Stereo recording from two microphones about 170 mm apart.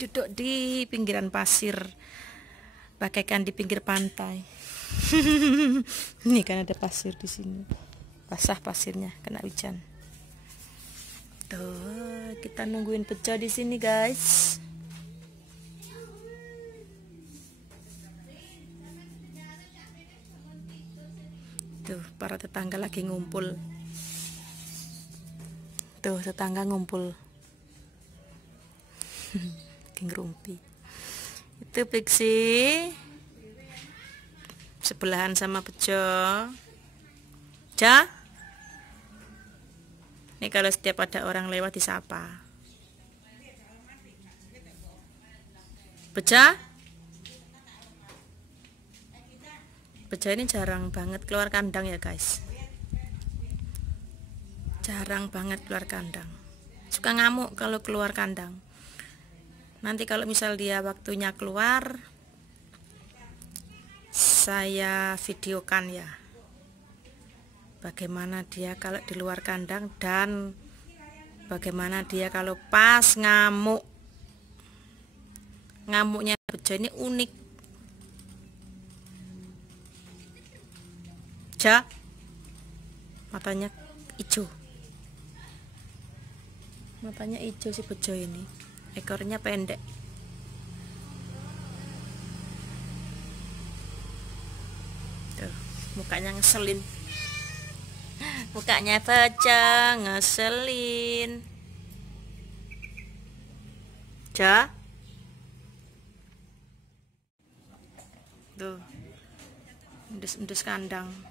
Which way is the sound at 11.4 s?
Centre (ahead or behind).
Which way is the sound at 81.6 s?
Centre (ahead or behind).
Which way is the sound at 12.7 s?
20° left (ahead or behind).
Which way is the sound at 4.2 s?
20° right (ahead or behind).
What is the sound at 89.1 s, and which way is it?
Speech, centre (ahead or behind).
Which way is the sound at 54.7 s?
Centre (ahead or behind).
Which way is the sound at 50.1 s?
Centre (ahead or behind).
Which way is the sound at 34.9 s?
Centre (ahead or behind).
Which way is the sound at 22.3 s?
Centre (ahead or behind).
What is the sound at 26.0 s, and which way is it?
Speech, 15° left (ahead or behind).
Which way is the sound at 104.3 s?
15° left (ahead or behind).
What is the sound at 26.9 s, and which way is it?
Speech, 15° right (ahead or behind).